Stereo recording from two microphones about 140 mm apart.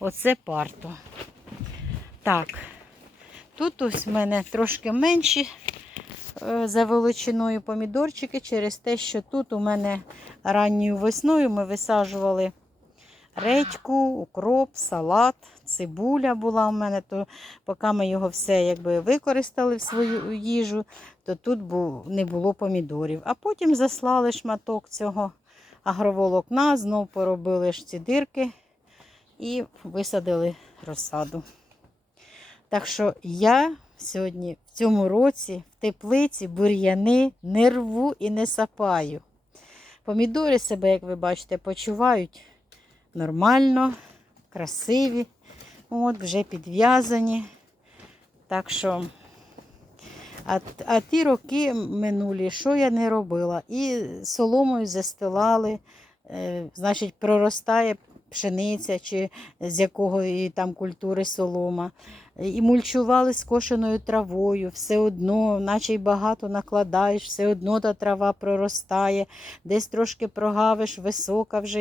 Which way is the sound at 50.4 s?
5° left (ahead or behind).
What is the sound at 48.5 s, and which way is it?
Speech, 5° right (ahead or behind).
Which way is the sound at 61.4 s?
5° left (ahead or behind).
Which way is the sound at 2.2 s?
15° right (ahead or behind).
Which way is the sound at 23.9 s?
5° left (ahead or behind).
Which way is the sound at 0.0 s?
15° right (ahead or behind).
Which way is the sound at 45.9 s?
10° right (ahead or behind).